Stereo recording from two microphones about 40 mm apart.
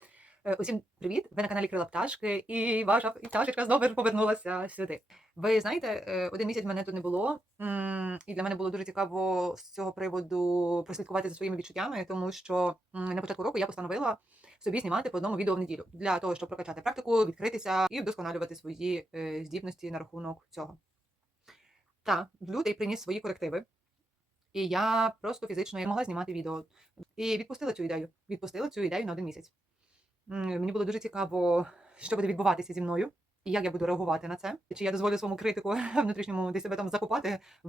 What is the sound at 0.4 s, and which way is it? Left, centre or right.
Speech, right.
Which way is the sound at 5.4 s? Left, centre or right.
Centre.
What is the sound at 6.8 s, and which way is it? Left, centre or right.
Speech, right.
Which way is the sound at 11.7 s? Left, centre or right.
Centre.